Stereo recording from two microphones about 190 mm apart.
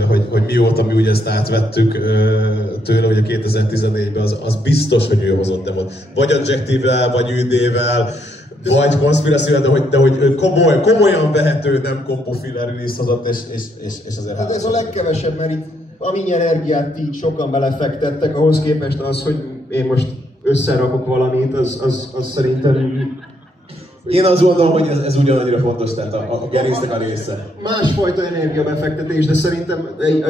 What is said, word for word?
Hogy, hogy mióta mi ugye ezt átvettük tőle, ugye kétezer-tizennégyben, az, az biztos, hogy ő hozott demót. Vagy Adjective-vel, vagy Üdével, vagy konspirációval, de hogy, de hogy komoly, komolyan vehető, nem kompofiller release hozott, és, és, és, és azért... Hát ez a legkevesebb, mert itt amennyi energiát így sokan belefektettek, ahhoz képest az, hogy én most összerakok valamit, az, az, az szerintem... Én azt gondolom, hogy ez, ez ugyanannyira fontos, tehát a, a gerincnek a része. Másfajta energiabefektetés, de szerintem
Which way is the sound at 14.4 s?
40° left (ahead or behind).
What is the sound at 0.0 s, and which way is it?
A man's voice, 55° left (ahead or behind).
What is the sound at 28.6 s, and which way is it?
A man's voice, 65° left (ahead or behind).